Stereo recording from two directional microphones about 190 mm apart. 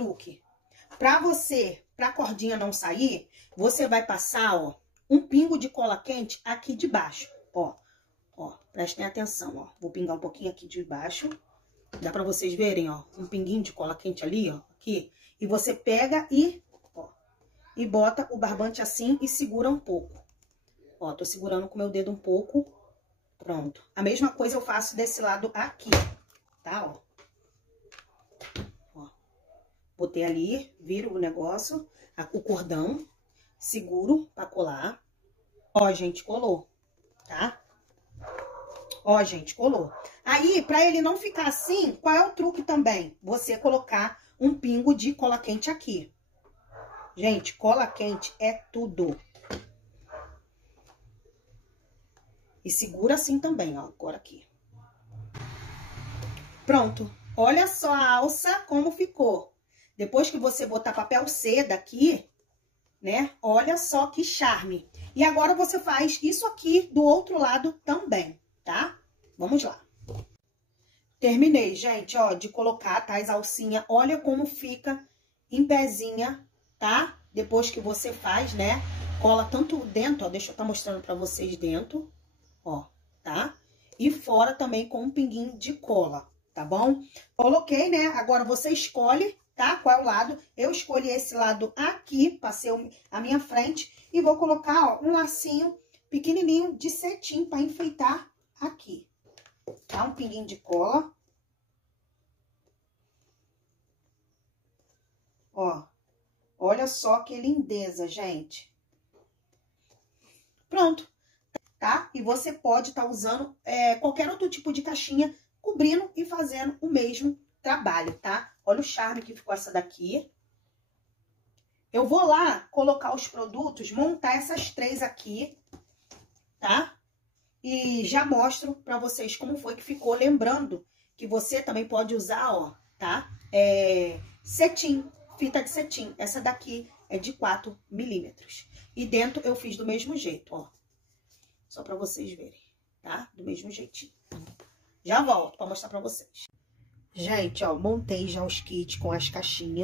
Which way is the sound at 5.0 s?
30° left (ahead or behind).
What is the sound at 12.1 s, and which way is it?
Speech, 35° left (ahead or behind).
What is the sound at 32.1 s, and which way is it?
Speech, 45° left (ahead or behind).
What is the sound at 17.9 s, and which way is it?
Speech, 35° left (ahead or behind).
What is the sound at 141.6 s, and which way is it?
Speech, 30° left (ahead or behind).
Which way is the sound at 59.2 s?
35° left (ahead or behind).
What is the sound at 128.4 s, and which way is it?
Speech, 35° left (ahead or behind).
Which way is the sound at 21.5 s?
30° left (ahead or behind).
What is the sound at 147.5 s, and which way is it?
Speech, 10° right (ahead or behind).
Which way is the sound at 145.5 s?
30° left (ahead or behind).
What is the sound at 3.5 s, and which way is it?
Speech, 40° left (ahead or behind).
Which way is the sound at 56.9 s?
35° left (ahead or behind).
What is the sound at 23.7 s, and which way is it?
Speech, 30° left (ahead or behind).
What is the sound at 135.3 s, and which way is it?
Speech, 35° left (ahead or behind).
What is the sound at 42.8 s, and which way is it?
Speech, 35° left (ahead or behind).